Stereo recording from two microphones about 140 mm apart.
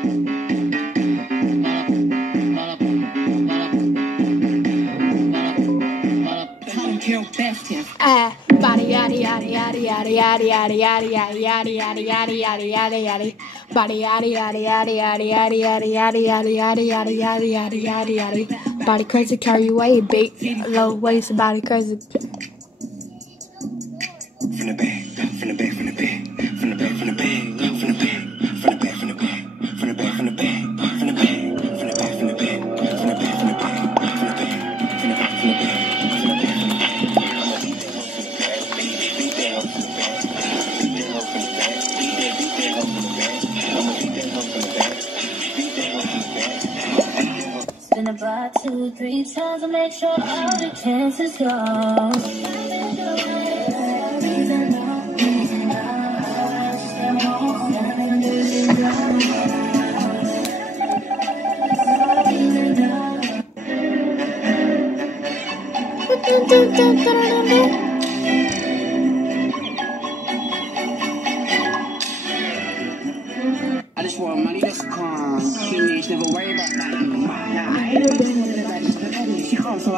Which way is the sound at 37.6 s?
60° right (ahead or behind).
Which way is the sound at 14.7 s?
25° left (ahead or behind).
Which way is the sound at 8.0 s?
35° left (ahead or behind).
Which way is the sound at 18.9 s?
40° left (ahead or behind).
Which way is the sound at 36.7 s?
60° right (ahead or behind).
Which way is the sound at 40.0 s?
60° right (ahead or behind).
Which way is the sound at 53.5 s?
55° right (ahead or behind).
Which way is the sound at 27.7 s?
60° right (ahead or behind).